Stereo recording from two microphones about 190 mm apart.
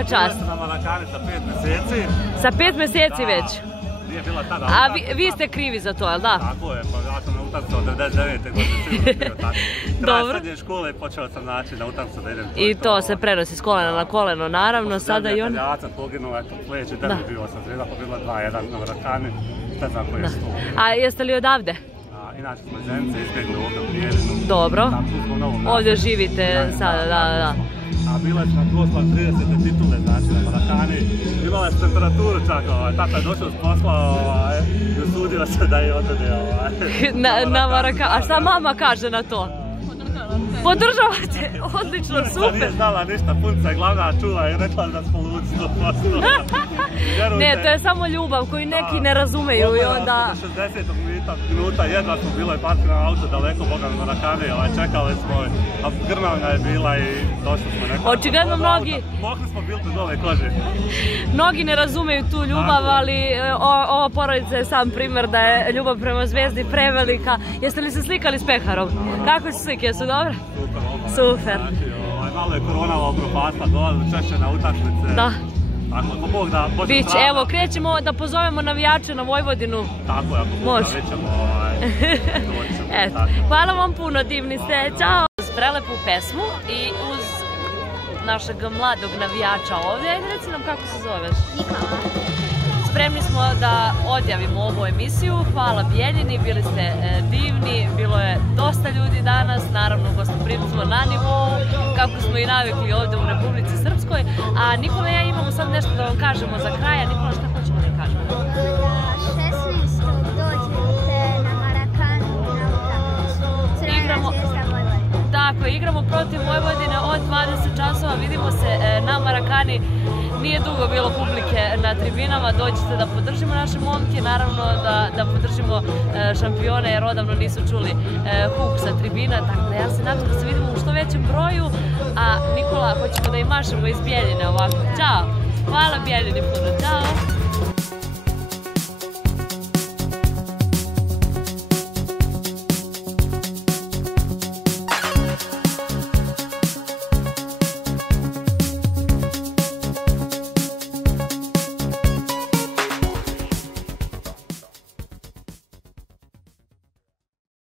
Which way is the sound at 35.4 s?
15° right (ahead or behind).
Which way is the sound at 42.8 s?
15° right (ahead or behind).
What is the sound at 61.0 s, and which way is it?
Speech, 5° left (ahead or behind).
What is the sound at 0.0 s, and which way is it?
Speech, 5° left (ahead or behind).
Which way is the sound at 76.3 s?
5° right (ahead or behind).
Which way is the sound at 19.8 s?
5° left (ahead or behind).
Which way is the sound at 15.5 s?
20° right (ahead or behind).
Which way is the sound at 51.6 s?
5° right (ahead or behind).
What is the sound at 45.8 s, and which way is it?
Speech, 5° left (ahead or behind).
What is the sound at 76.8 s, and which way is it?
Speech, 5° left (ahead or behind).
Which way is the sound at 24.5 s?
5° left (ahead or behind).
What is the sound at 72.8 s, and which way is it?
Speech, 10° right (ahead or behind).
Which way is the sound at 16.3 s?
5° right (ahead or behind).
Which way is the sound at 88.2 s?
Centre (ahead or behind).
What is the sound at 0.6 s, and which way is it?
A man's voice, 10° right (ahead or behind).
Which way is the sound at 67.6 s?
10° left (ahead or behind).